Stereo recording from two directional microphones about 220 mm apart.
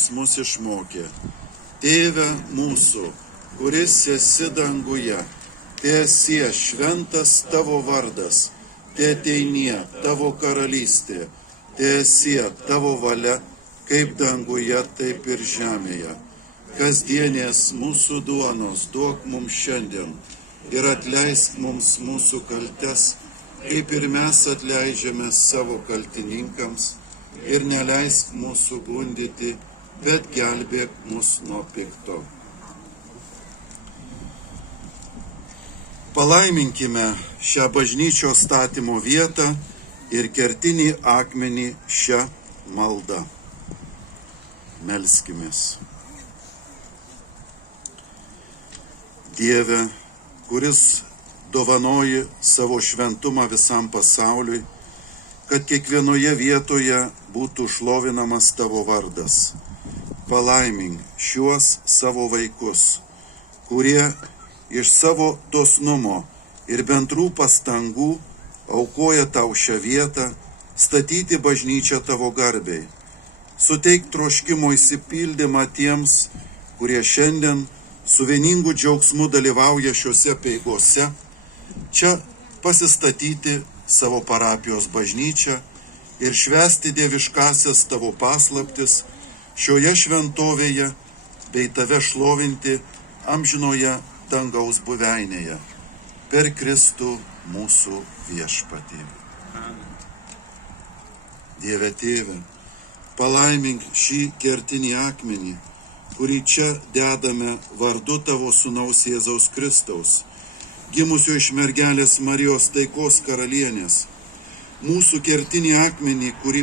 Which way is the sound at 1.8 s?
35° right (ahead or behind).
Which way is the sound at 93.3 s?
35° right (ahead or behind).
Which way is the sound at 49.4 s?
35° right (ahead or behind).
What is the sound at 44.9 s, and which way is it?
A man's voice, 35° right (ahead or behind).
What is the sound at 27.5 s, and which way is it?
A man's voice, 35° right (ahead or behind).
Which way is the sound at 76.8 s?
35° right (ahead or behind).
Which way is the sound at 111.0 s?
35° right (ahead or behind).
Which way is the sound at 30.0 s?
35° right (ahead or behind).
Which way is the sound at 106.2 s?
35° right (ahead or behind).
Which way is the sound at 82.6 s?
35° right (ahead or behind).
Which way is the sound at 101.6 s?
35° right (ahead or behind).